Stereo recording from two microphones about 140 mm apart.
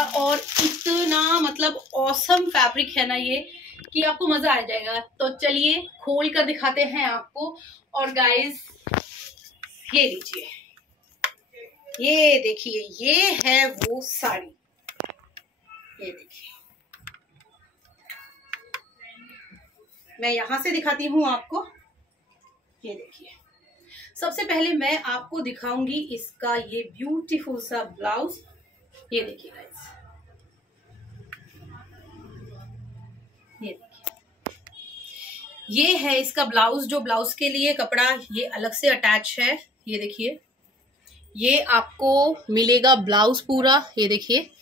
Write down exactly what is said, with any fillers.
और इतना मतलब ऑसम फैब्रिक है ना ये कि आपको मजा आ जाएगा। तो चलिए खोल कर दिखाते हैं आपको। और गाइस ये लीजिए, ये देखिए, ये है वो साड़ी, ये देखिए। मैं यहां से दिखाती हूँ आपको, ये देखिए। सबसे पहले मैं आपको दिखाऊंगी इसका ये ब्यूटीफुल सा ब्लाउज, ये देखिए गाइस, ये देखिए, ये है इसका ब्लाउज। जो ब्लाउज के लिए कपड़ा ये अलग से अटैच है, ये देखिए। ये आपको मिलेगा ब्लाउज पूरा, ये देखिए।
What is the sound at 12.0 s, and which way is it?
A woman's voice, centre (ahead or behind).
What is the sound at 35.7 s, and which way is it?
A woman's voice, 5° right (ahead or behind).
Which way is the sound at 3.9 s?
15° right (ahead or behind).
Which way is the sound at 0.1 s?
Centre (ahead or behind).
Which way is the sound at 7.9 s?
20° right (ahead or behind).